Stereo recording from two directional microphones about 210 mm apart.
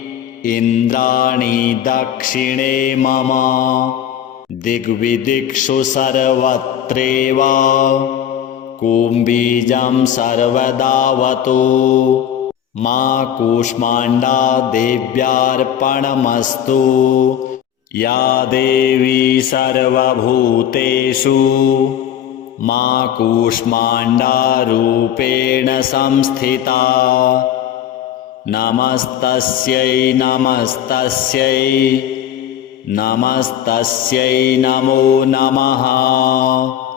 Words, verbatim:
इंद्राणी दक्षिणे मम दिग्विदिक्षु सर्वत्रैव कुम्बीजं सर्वदावतु मा कूष्माण्डा देव्यार्पणमस्तु या देवी सर्वभूतेषु मा कूष्माण्डा रूपेण संस्थिता नमस्तस्यै नमस्तस्यै नमस्तस्यै नमो नमः।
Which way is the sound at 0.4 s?
40° left (ahead or behind).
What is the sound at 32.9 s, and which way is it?
Mantra, 45° left (ahead or behind).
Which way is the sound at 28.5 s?
45° left (ahead or behind).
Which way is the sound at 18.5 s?
45° left (ahead or behind).